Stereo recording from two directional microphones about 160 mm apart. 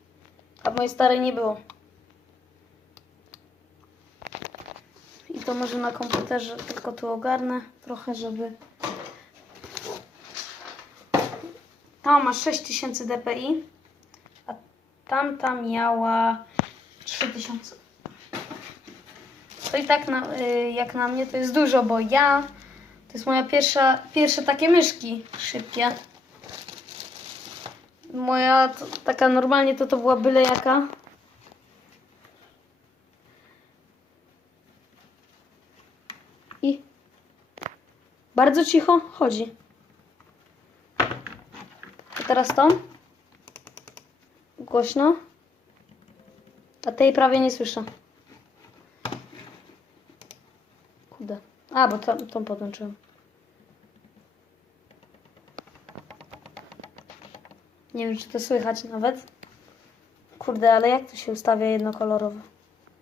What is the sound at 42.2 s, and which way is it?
Speech, 20° left (ahead or behind).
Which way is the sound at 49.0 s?
30° left (ahead or behind).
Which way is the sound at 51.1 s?
20° left (ahead or behind).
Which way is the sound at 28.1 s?
15° right (ahead or behind).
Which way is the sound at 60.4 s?
20° left (ahead or behind).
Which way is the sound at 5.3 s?
Centre (ahead or behind).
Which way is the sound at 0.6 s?
5° left (ahead or behind).